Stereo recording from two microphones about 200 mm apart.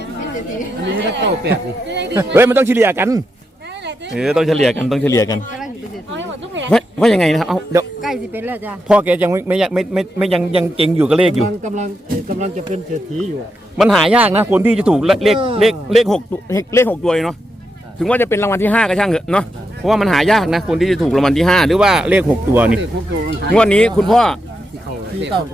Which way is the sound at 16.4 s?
15° left (ahead or behind).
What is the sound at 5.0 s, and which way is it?
A man's voice, 15° left (ahead or behind).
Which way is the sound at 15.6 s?
Centre (ahead or behind).